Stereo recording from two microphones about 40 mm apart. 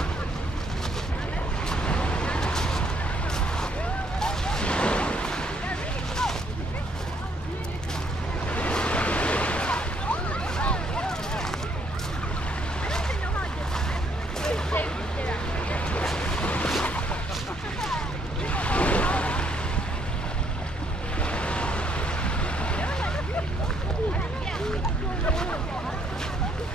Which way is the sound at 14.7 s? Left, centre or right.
Left.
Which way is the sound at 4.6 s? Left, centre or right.
Left.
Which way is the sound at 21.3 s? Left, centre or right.
Left.